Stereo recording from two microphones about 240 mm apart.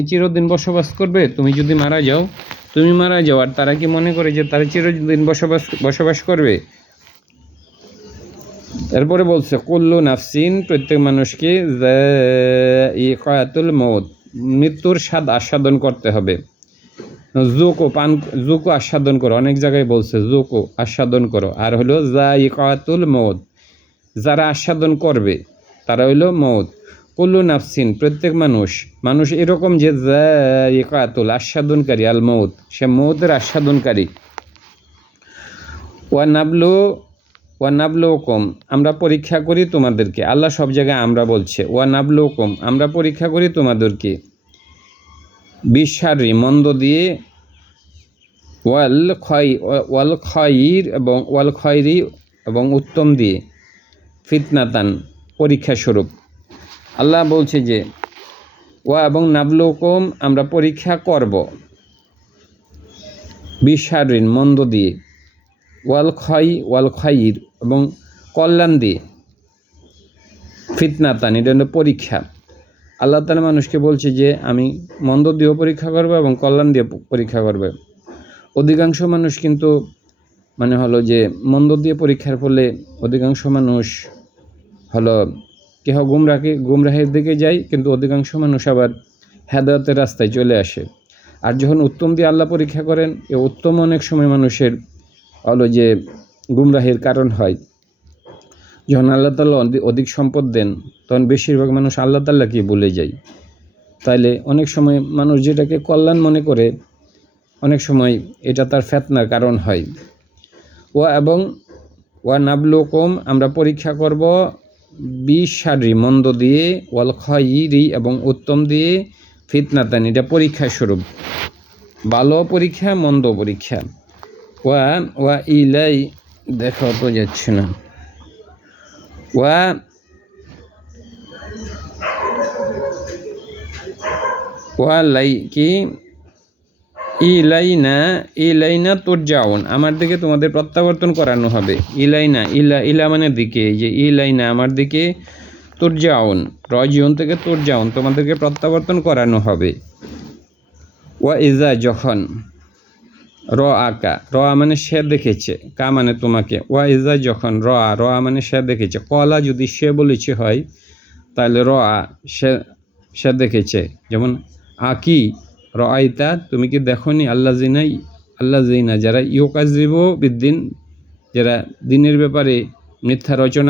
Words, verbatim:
চিরদিন বসবাস করবে? তুমি যদি মারা যাও, তুমি মারা যাও, আর তারা কি মনে করে যে তারা চিরদিন বসবাস বসবাস করবে? তারপরে বলছে কুল্লু নাফসিন, প্রত্যেক মানুষকে যায়িকাতুল মউত, মৃত্যুর স্বাদ আস্বাদন করতে হবে। জুকো পান জুকো আস্বাদন করো, অনেক জায়গায় বলছে জুকো আস্বাদন করো। আর হলো যায়িকাতুল মউত, যারা আস্বাদন করবে তারা হইল মউত। কুল্লু নাফসিন, প্রত্যেক মানুষ, মানুষ এরকম যে যায়িকাতুল আস্বাদনকারী, আল মউত, সে মউতের আস্বাদনকারী। ওয়া নাবলু ওয়া নাবলুকুম, আমরা পরীক্ষা করি তোমাদেরকে। আল্লাহ সব জায়গায় আমরা বলছে, ওয়া নাবলুকুম, আমরা পরীক্ষা করি তোমাদেরকে, বিশারি মন্দ দিয়ে, ওয়াল খয় ওয়াল খয়ির এবং ওয়াল খয়রি এবং উত্তম দিয়ে, ফিতনাতান পরীক্ষা স্বরূপ। আল্লাহ বলছে যে ওয়া এবং নাবলুকুম, আমরা পরীক্ষা করব, বিশারিন মন্দ দিয়ে, ওয়াল খয় ওয়াল খয়ির এবং কল্যাণ দিয়ে, ফিতনাতান এটা হলো পরীক্ষা। আল্লাহ তাআলা মানুষকে বলছে যে আমি মন্দ দিয়েও পরীক্ষা করবো এবং কল্যাণ দিয়ে পরীক্ষা করবে। অধিকাংশ মানুষ কিন্তু মানে হলো যে মন্দ দিয়ে পরীক্ষার ফলে অধিকাংশ মানুষ হলো কেহ গুমরাহি গুমরাহির দিকে যায়, কিন্তু অধিকাংশ মানুষ আবার হেদায়েতের রাস্তায় চলে আসে। আর যখন উত্তম দিয়ে আল্লাহ পরীক্ষা করেন, এ উত্তম অনেক সময় মানুষের হলো যে গুমরাহির কারণ হয়। যখন আল্লাহ তাআলা অধিক সম্পদ দেন, তখন বেশিরভাগ মানুষ আল্লাহ তাআলাকে ভুলে যায়। তাইলে অনেক সময় মানুষ যেটাকে কল্যাণ মনে করে, অনেক সময় এটা তার ফিতনার কারণ হয়। ওয়া এবং ওয়া নাবলুকুম, আমরা পরীক্ষা করব, বিশারি মন্দ দিয়ে, ওয়াল খয়রি এবং উত্তম দিয়ে, ফিতনাতান এটা পরীক্ষা স্বরূপ। ভালো পরীক্ষা, মন্দ পরীক্ষা। ওয়া ওয়া ইলাই দেখা তো যাচ্ছে না। ওয়া ওয়া লাই কি ইলাইনা ইলাইনা তুরজাউন, আমার দিকে তোমাদের প্রত্যাবর্তন করানো হবে। ইলাইনা, ইলা ইলা মানে দিকে, যে ইলাইনা আমার দিকে, তুরজাউন রাজিউন থেকে তুরজাউন, তোমাদেরকে প্রত্যাবর্তন করানো হবে। ওয়া ইজা, যখন, র আকা, র মানে সে দেখেছে, কা মানে তোমাকে, ওয়া ইজা যখন, র আ র মানে সে দেখেছে, কলা যদি সে বলেছে হয় তাহলে র আ সে সে দেখেছে। যেমন আকি র আইতা, তুমি কি দেখোনি, আল্লাহ জিনা আল্লাহ জিনা যারা ইউকাজিবু বিদ্দিন, যারা দিনের ব্যাপারে মিথ্যা রচনা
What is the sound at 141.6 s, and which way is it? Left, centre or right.
Speech, centre.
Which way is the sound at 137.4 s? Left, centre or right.
Centre.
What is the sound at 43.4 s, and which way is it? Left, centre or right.
Speech, centre.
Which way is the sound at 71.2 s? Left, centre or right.
Centre.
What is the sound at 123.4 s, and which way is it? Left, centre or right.
Speech, centre.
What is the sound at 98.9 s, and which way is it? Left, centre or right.
A man's voice, centre.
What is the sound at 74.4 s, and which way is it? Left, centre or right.
Speech, left.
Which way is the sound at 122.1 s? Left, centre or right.
Left.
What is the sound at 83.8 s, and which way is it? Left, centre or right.
Speech, centre.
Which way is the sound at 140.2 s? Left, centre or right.
Left.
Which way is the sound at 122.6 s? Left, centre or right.
Centre.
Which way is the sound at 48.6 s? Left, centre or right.
Centre.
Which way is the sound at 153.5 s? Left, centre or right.
Centre.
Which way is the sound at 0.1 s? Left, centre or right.
Centre.